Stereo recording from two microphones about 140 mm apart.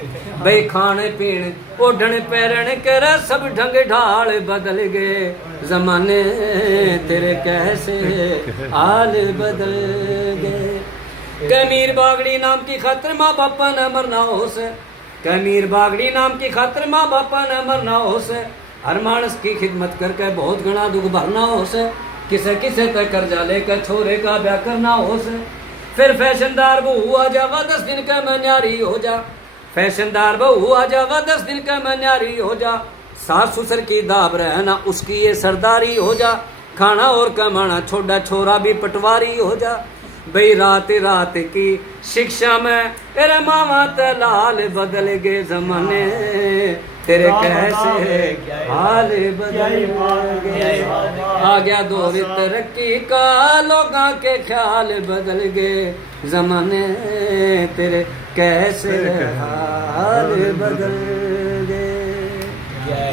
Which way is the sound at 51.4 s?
35° right (ahead or behind).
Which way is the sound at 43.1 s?
15° right (ahead or behind).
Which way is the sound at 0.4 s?
15° left (ahead or behind).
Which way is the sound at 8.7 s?
40° right (ahead or behind).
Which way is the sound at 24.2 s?
15° right (ahead or behind).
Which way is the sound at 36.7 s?
15° left (ahead or behind).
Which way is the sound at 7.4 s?
35° right (ahead or behind).